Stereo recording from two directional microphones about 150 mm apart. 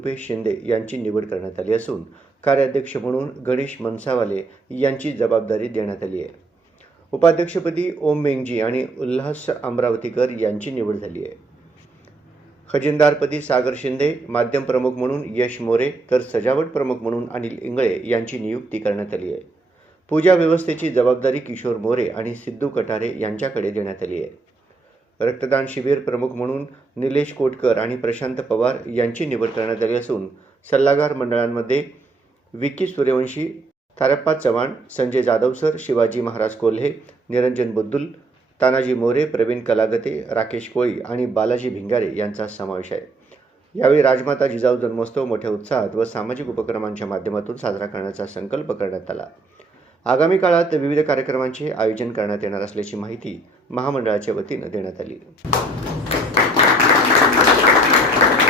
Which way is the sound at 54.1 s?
5° left (ahead or behind).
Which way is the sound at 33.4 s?
25° left (ahead or behind).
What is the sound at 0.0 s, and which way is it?
A man's voice, 10° left (ahead or behind).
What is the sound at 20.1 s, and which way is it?
Speech, 10° left (ahead or behind).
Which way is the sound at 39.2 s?
5° left (ahead or behind).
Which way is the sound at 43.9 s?
10° left (ahead or behind).